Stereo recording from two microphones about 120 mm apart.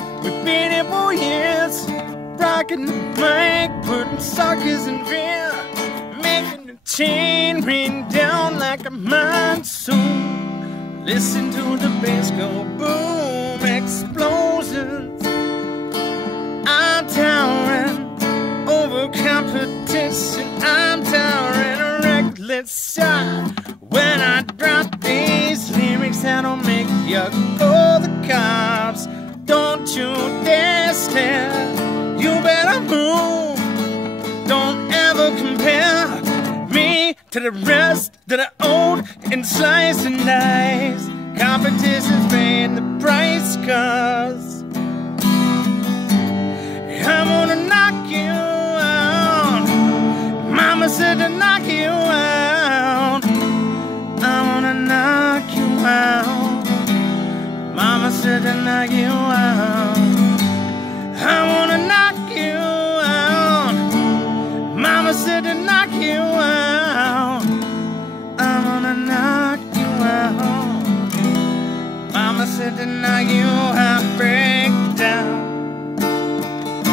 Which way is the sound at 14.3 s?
30° left (ahead or behind).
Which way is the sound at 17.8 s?
30° left (ahead or behind).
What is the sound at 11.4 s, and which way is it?
Music, 40° left (ahead or behind).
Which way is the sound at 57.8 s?
Centre (ahead or behind).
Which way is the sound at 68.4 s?
5° left (ahead or behind).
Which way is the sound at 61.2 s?
Centre (ahead or behind).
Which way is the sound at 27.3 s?
30° left (ahead or behind).